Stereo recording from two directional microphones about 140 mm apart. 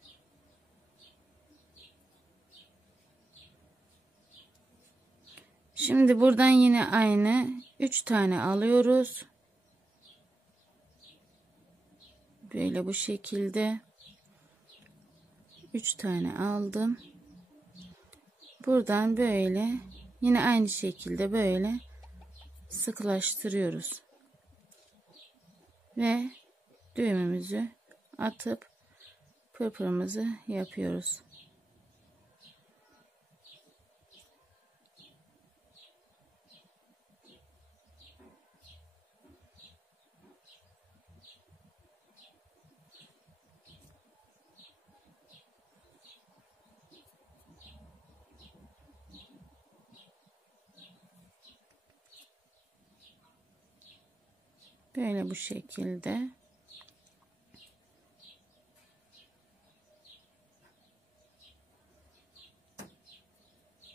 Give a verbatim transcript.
Şimdi buradan yine aynı üç tane alıyoruz. Böyle bu şekilde üç tane aldım. Buradan böyle yine aynı şekilde böyle sıkılaştırıyoruz. Ve düğümümüzü atıp pırpırımızı yapıyoruz. Böyle bu şekilde.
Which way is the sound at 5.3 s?
10° right (ahead or behind).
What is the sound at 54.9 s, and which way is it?
Speech, 15° right (ahead or behind).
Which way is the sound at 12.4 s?
10° right (ahead or behind).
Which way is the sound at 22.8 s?
10° right (ahead or behind).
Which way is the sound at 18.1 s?
15° right (ahead or behind).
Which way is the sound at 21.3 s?
15° right (ahead or behind).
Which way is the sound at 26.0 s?
10° right (ahead or behind).